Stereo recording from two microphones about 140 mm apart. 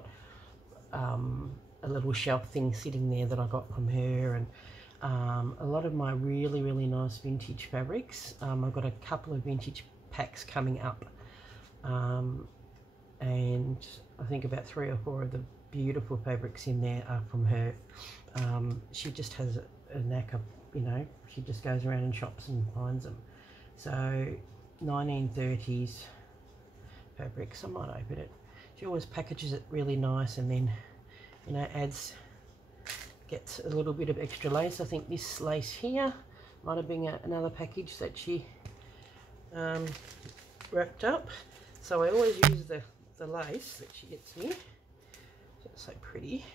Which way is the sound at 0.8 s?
10° left (ahead or behind).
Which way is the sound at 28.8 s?
5° right (ahead or behind).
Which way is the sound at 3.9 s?
5° left (ahead or behind).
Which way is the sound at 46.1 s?
Centre (ahead or behind).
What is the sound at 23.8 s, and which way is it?
Speech, 15° left (ahead or behind).